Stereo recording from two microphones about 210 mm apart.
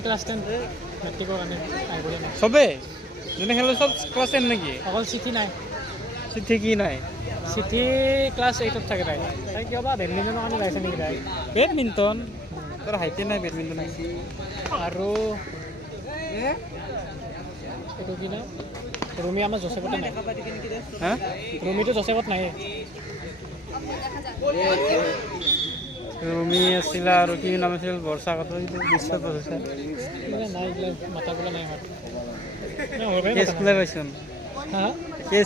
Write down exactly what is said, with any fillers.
Class ten মেট্ৰিকৰ কাৰণে চবে যোনে খেলে চব ক্লাছ টেন নেকি? অকল চিঠি নাই। চিঠি কি নাই? চিঠি ক্লাছ এইটত থাকে তাই। তাই কিবা বেডমিণ্টনৰ কাৰণে যাইছে নেকি তাই? বেডমিণ্টন তোৰ হাইটে নাই বেডমিণ্টন আহিছে। আৰু এইটো কি নাম? ৰুমি আমাৰ জোচেফতে নাই। হা ৰুমিটো জোচেফত নাই। ৰুমি আছিল আৰু কি নাম আছিল? বৰ্ষা কাটো বিশ্ব প্ৰচেছৰ নাই। মাতাবলৈ নাই। কেছ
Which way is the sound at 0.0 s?
20° right (ahead or behind).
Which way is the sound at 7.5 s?
15° right (ahead or behind).